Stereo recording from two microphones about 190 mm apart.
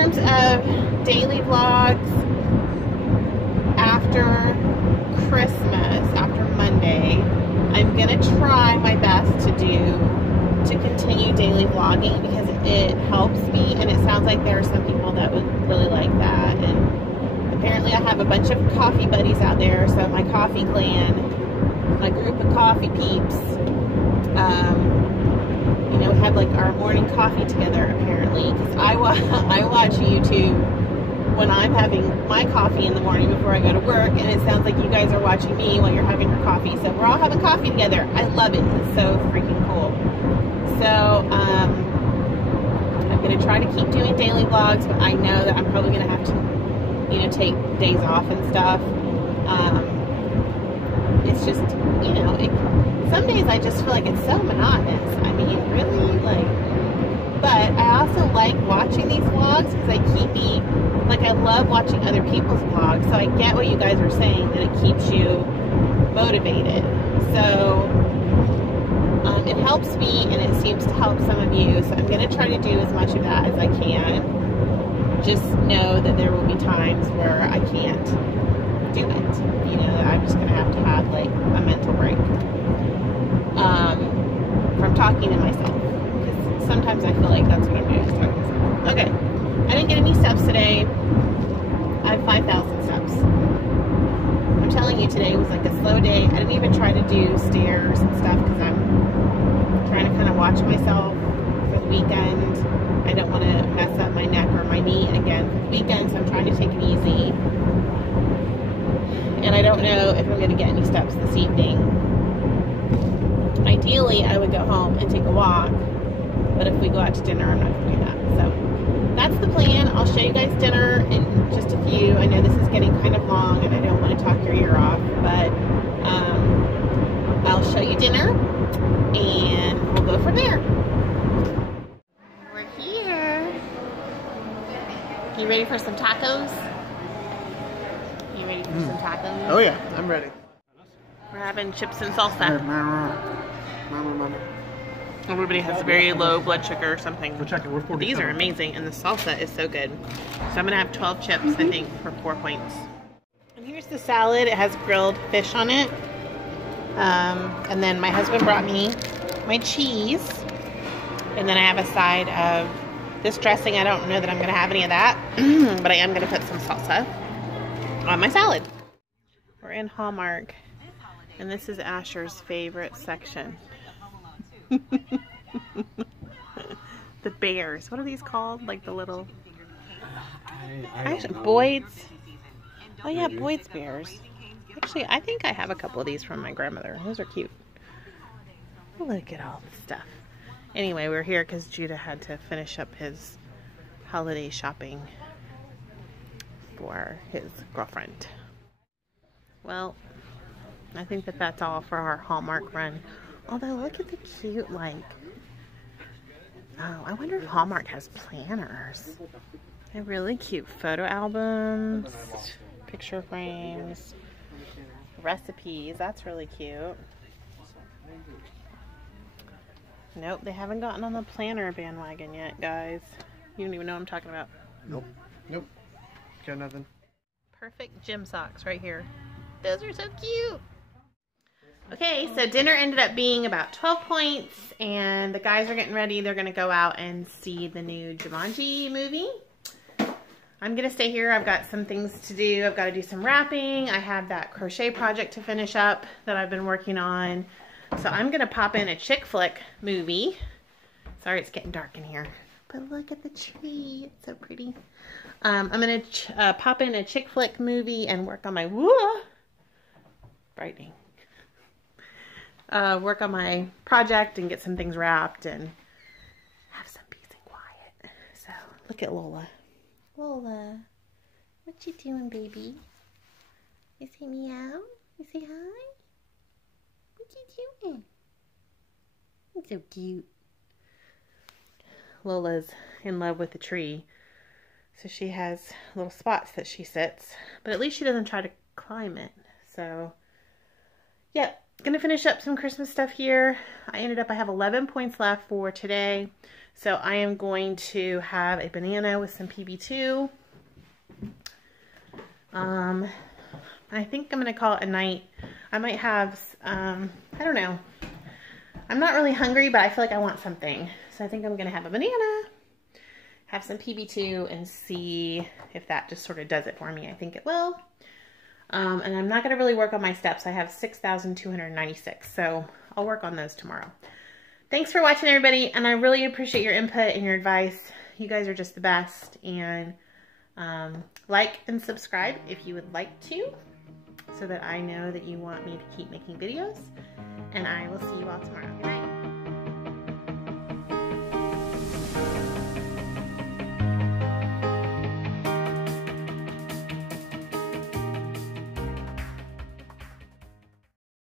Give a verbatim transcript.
In terms of daily vlogs after Christmas, after Monday, I'm gonna try my best to do to continue daily vlogging because it helps me, and it sounds like there are some people that would really like that. And apparently I have a bunch of coffee buddies out there, so my coffee clan, my group of coffee peeps, um, you know, have like our morning coffee together apparently, because I, wa I watch YouTube when I'm having my coffee in the morning before I go to work, and it sounds like you guys are watching me while you're having your coffee, so we're all having coffee together. I love it. It's so freaking cool. So um, I'm going to try to keep doing daily vlogs, but I know that I'm probably going to have to, you know, take days off and stuff. Um, it's just, you know, it, some days I just feel like it's so monotonous. I mean, really, like, but I also like watching these vlogs because they keep me, like, I love watching other people's vlogs, so I get what you guys are saying, that it keeps you motivated. So um, it helps me, and it seems to help some of you, so I'm going to try to do as much of that as I can. Just know that there will be times where I can't do it. You know, I'm just going to have to have, like, a mental break um, from talking to myself. Because sometimes I feel like that's what I'm doing, is talking to myself. Okay. I didn't get any steps today. I have five thousand steps. I'm telling you, today was like a slow day. I didn't even try to do stairs and stuff because I'm trying to kind of watch myself for the weekend. I don't want to mess up my neck or my knee again for the weekend, so I'm trying to take it easy. And I don't know if I'm going to get any steps this evening. Ideally, I would go home and take a walk, but if we go out to dinner, I'm not going to do that. So that's the plan. I'll show you guys dinner in just a few. I know this is getting kind of long and I don't want to talk your ear off, but um, I'll show you dinner and we'll go from there. We're here. You ready for some tacos? You ready for mm. some tacos? Oh yeah, I'm ready. We're having chips and salsa. Everybody has very low blood sugar or something. We'll check it. We're These are amazing, and the salsa is so good. So I'm gonna have twelve chips, I think, for four points. And here's the salad. It has grilled fish on it. Um, and then my husband brought me my cheese. And then I have a side of this dressing. I don't know that I'm gonna have any of that, but I am gonna put some salsa on my salad. We're in Hallmark, and this is Asher's favorite section. The bears. What are these called? Like the little I, I Actually, Boyd's. Oh yeah, Boyd's bears. Actually, I think I have a couple of these from my grandmother. Those are cute. Look at all the stuff. Anyway, we're here because Judah had to finish up his holiday shopping for his girlfriend. Well, I think that that's all for our Hallmark run. Although, look at the cute, like, oh, I wonder if Hallmark has planners. They have really cute photo albums, picture frames, recipes. That's really cute. Nope, they haven't gotten on the planner bandwagon yet, guys. You don't even know what I'm talking about. Nope. Nope. Got nothing. Perfect gym socks right here. Those are so cute. Okay, so dinner ended up being about twelve points, and the guys are getting ready. They're going to go out and see the new Jumanji movie. I'm going to stay here. I've got some things to do. I've got to do some wrapping. I have that crochet project to finish up that I've been working on. So I'm going to pop in a chick flick movie. Sorry, it's getting dark in here. But look at the tree. It's so pretty. Um, I'm going to uh, pop in a chick flick movie and work on my... Woo! Brightening. Uh, work on my project and get some things wrapped and have some peace and quiet. So, look at Lola. Lola, what you doing, baby? You say meow? You say hi? What you doing? It's so cute. Lola's in love with the tree. So she has little spots that she sits. But at least she doesn't try to climb it. So, yep. Gonna finish up some Christmas stuff here. I ended up, I have eleven points left for today. So I am going to have a banana with some P B two. Um, I think I'm gonna call it a night. I might have, um, I don't know. I'm not really hungry, but I feel like I want something. So I think I'm gonna have a banana, have some P B two, and see if that just sort of does it for me. I think it will. Um, and I'm not going to really work on my steps. I have six thousand two hundred ninety-six, so I'll work on those tomorrow. Thanks for watching, everybody, and I really appreciate your input and your advice. You guys are just the best, and um, like and subscribe if you would like to, so that I know that you want me to keep making videos, and I will see you all tomorrow. Good night.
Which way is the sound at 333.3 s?
25° left (ahead or behind).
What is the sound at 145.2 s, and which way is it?
A man's voice, 5° right (ahead or behind).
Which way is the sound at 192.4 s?
Centre (ahead or behind).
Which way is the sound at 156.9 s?
Centre (ahead or behind).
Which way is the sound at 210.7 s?
5° left (ahead or behind).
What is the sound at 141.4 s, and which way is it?
Speech, 10° left (ahead or behind).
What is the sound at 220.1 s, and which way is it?
Speech, 5° right (ahead or behind).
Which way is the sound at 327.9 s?
15° left (ahead or behind).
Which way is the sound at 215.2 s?
10° right (ahead or behind).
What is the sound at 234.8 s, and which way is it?
A woman's voice, 10° right (ahead or behind).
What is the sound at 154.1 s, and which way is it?
Speech, centre (ahead or behind).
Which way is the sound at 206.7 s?
20° left (ahead or behind).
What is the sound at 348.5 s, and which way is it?
Music, centre (ahead or behind).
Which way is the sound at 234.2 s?
Centre (ahead or behind).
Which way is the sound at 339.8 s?
Centre (ahead or behind).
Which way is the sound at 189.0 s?
Centre (ahead or behind).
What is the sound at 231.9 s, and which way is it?
A woman's voice, 10° left (ahead or behind).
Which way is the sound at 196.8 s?
15° right (ahead or behind).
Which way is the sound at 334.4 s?
15° left (ahead or behind).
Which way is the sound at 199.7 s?
5° left (ahead or behind).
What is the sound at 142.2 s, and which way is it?
Speech, 5° right (ahead or behind).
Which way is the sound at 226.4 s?
10° right (ahead or behind).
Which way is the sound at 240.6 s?
10° left (ahead or behind).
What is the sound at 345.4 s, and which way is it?
Music, centre (ahead or behind).